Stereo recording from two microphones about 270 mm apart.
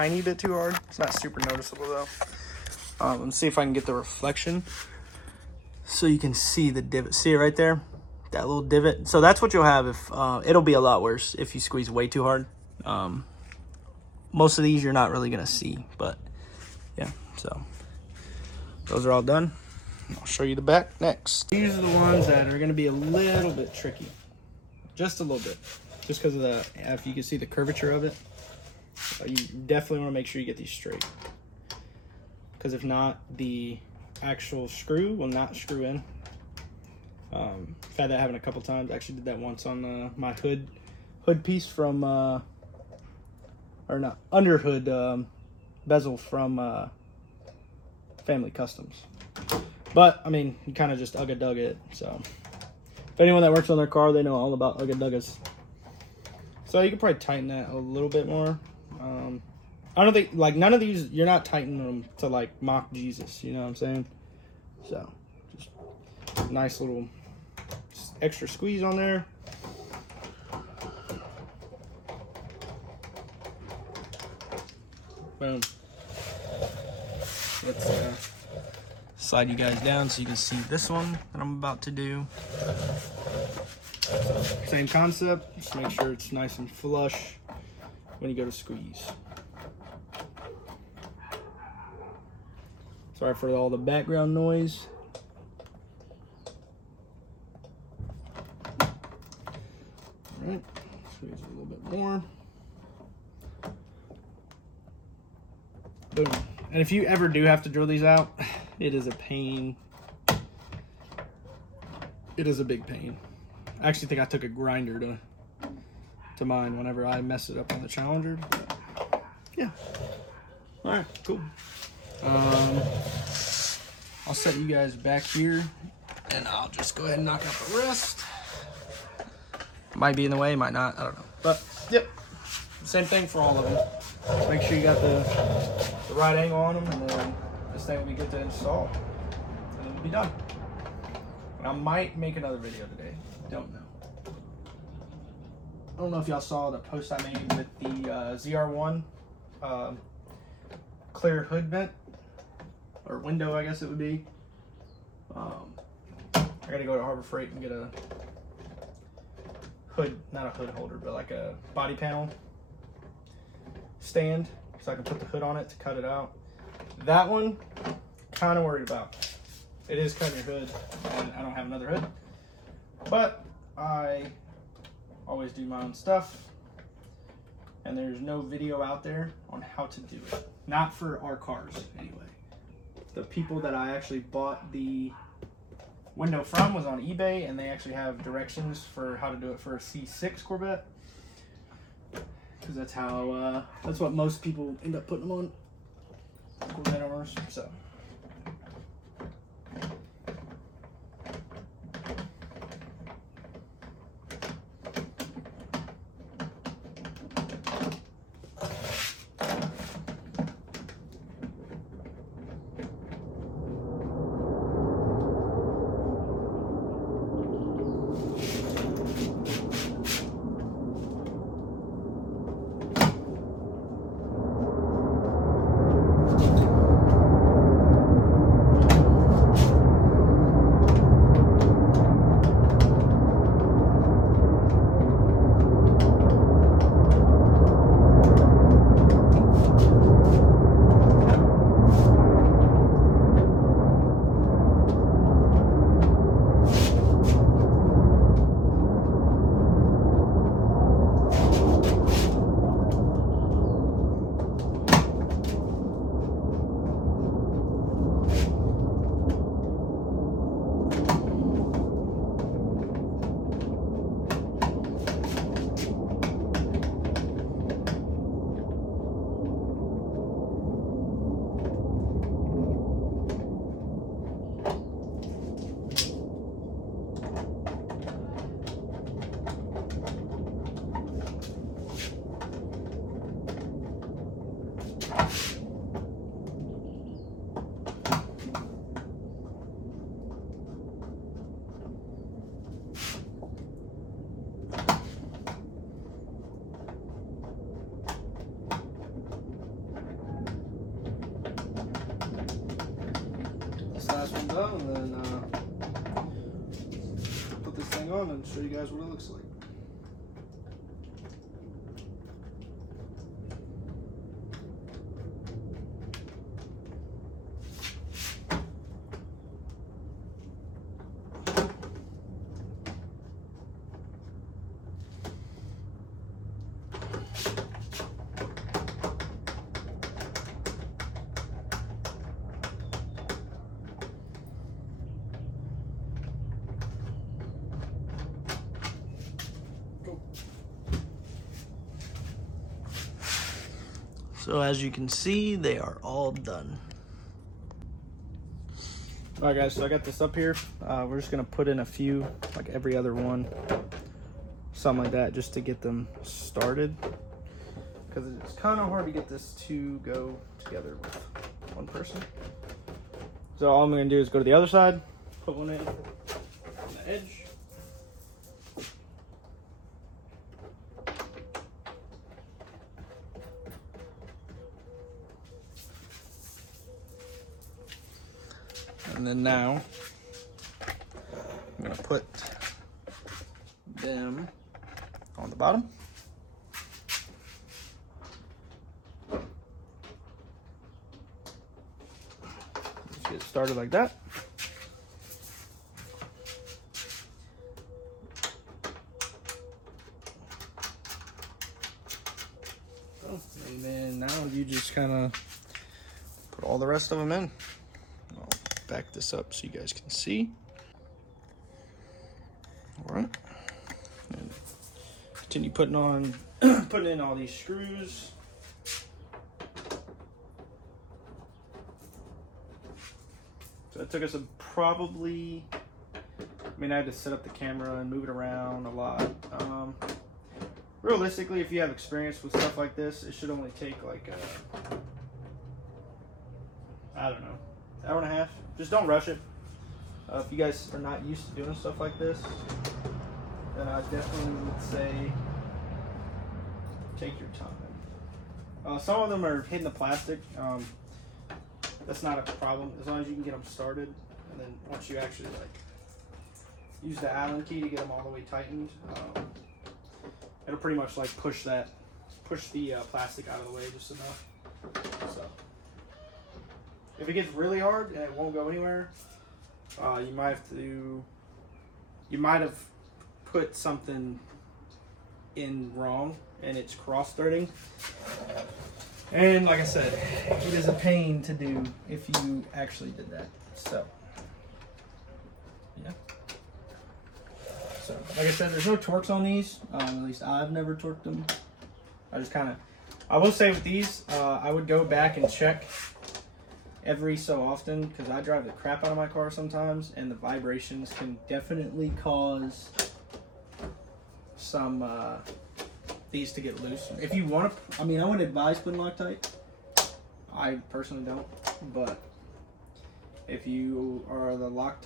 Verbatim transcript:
tiny bit too hard. It's not super noticeable though. Um, let's see if I can get the reflection so you can see the divot. See it right there? That little divot. So that's what you'll have if, uh, it'll be a lot worse if you squeeze way too hard. Um, most of these you're not really going to see, but yeah, so those are all done. I'll show you the back next. These are the ones that are going to be a little bit tricky. Just a little bit. Just because of the, if you can see the curvature of it. You definitely want to make sure you get these straight. Because if not, the actual screw will not screw in. Um, I've had that happen a couple times. I actually did that once on uh, my hood hood piece from, uh, or not, under hood um, bezel from uh, Family Customs. But, I mean, you kind of just ugga dug it. So, if anyone that works on their car, they know all about ugga duggas. So, you can probably tighten that a little bit more. Um, I don't think, like, none of these, you're not tightening them to, like, mock Jesus. You know what I'm saying? So, just nice little just extra squeeze on there. Boom. Let's uh, slide you guys down so you can see this one that I'm about to do. So, same concept, just make sure it's nice and flush when you go to squeeze. Sorry for all the background noise. All right, squeeze a little bit more. Boom. And if you ever do have to drill these out, it is a pain. It is a big pain. I actually think I took a grinder to to mine whenever I messed it up on the Challenger. But yeah. All right, cool. Um, I'll set you guys back here, and I'll just go ahead and knock out the rest. Might be in the way, might not. I don't know. But yep, same thing for all of them. Make sure you got the, the right angle on them, and then this thing will be good to install, and it'll be done. And I might make another video today. Don't know. I don't know if y'all saw the post I made with the uh, Z R one uh, clear hood vent, or window, I guess it would be. Um, I gotta go to Harbor Freight and get a hood, not a hood holder, but like a body panel stand, so I can put the hood on it to cut it out. That one, kind of worried about. It is cutting your hood, and I don't have another hood. But I always do my own stuff, and there's no video out there on how to do it. Not for our cars, anyway. The people that I actually bought the window from was on eBay, and they actually have directions for how to do it for a C six Corvette. Because that's how, uh, that's what most people end up putting them on Corvette owners. So, Done, and then uh, put this thing on and show you guys what it looks like. So as you can see, they are all done. All right, guys, so I got this up here. Uh, we're just gonna put in a few, like every other one, something like that, just to get them started. Because it's kind of hard to get this to go together with one person. So all I'm gonna do is go to the other side, put one in on the edge. And then now, I'm gonna put them on the bottom. Just get started like that. And then now you just kind of put all the rest of them in. Back this up so you guys can see. All right, and continue putting on putting in all these screws. So it took us a probably I mean I had to set up the camera and move it around a lot. Um, realistically, if you have experience with stuff like this, it should only take like a, I don't know, hour and a half. Just don't rush it. Uh, if you guys are not used to doing stuff like this, then I definitely would say take your time. Uh, some of them are hitting the plastic. Um, that's not a problem as long as you can get them started. And then once you actually like use the Allen key to get them all the way tightened, um, it'll pretty much like push that, push the uh, plastic out of the way just enough. So. If it gets really hard and it won't go anywhere, uh, you might have to, you might have put something in wrong and it's cross-threading. And like I said, it is a pain to do if you actually did that. So, yeah. So, like I said, there's no torques on these. Um, at least I've never torqued them. I just kind of, I will say with these, uh, I would go back and check every so often, because I drive the crap out of my car sometimes, and the vibrations can definitely cause some uh, these to get loose. If you want to, I mean, I wouldn't advise putting Loctite. I personally don't, but if you are the Loctite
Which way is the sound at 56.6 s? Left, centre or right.
Left.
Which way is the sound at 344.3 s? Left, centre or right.
Centre.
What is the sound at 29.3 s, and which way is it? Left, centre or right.
Speech, left.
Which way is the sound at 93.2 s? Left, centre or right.
Left.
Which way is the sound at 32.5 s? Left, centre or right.
Left.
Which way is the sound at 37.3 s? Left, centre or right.
Left.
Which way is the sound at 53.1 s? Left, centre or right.
Centre.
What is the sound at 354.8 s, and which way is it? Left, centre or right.
Speech, centre.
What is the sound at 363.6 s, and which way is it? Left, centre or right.
Speech, centre.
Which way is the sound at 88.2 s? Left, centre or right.
Left.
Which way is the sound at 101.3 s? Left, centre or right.
Left.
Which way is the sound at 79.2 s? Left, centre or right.
Left.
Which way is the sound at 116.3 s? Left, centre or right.
Left.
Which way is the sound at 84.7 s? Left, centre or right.
Left.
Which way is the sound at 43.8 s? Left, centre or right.
Centre.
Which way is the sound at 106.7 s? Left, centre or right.
Left.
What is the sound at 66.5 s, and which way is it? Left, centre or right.
Speech, left.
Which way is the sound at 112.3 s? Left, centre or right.
Left.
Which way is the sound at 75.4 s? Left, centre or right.
Left.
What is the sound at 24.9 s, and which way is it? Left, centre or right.
Speech, left.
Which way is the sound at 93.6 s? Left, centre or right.
Left.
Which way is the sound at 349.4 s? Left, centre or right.
Centre.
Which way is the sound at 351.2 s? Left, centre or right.
Centre.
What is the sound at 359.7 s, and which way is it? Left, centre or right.
Speech, centre.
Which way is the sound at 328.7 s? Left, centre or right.
Centre.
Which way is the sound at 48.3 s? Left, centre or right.
Centre.